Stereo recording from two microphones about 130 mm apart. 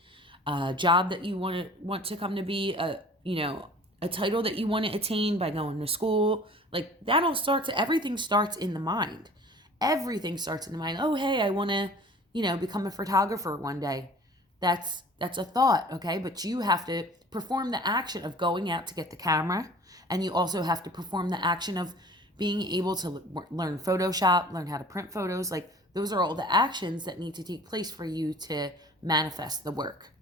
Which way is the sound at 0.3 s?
40° right (ahead or behind).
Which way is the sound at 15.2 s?
35° right (ahead or behind).